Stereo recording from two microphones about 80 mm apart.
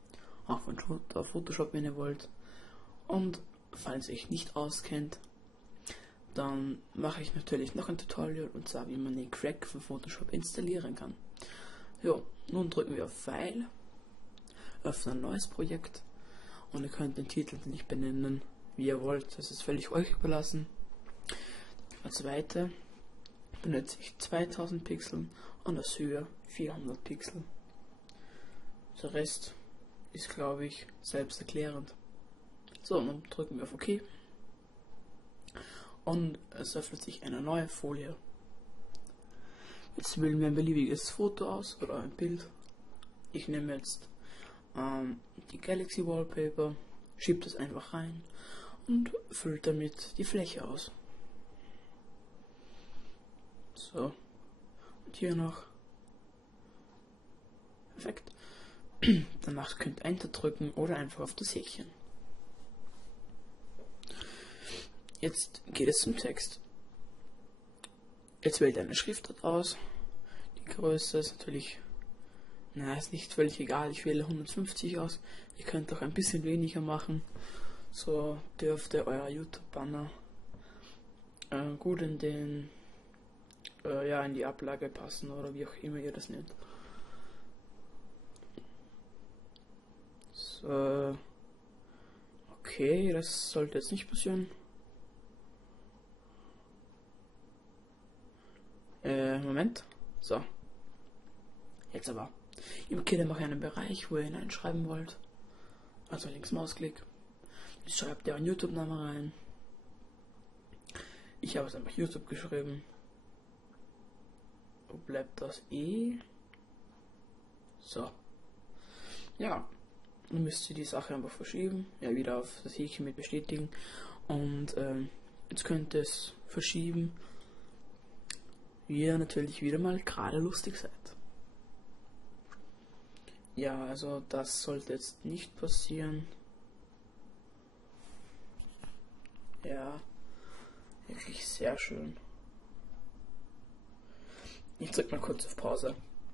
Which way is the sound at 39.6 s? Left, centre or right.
Centre.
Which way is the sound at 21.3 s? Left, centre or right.
Centre.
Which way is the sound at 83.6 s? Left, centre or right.
Centre.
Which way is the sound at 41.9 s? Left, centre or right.
Centre.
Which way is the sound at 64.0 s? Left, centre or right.
Centre.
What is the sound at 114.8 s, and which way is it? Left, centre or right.
Speech, centre.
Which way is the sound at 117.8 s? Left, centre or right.
Centre.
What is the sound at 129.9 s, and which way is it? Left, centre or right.
Speech, centre.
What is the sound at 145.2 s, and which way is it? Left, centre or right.
Speech, centre.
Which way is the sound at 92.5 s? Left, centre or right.
Centre.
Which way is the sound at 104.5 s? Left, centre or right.
Centre.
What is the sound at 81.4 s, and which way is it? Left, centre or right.
Speech, centre.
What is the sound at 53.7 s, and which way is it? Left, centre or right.
Speech, centre.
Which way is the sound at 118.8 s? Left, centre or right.
Centre.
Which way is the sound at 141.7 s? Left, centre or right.
Centre.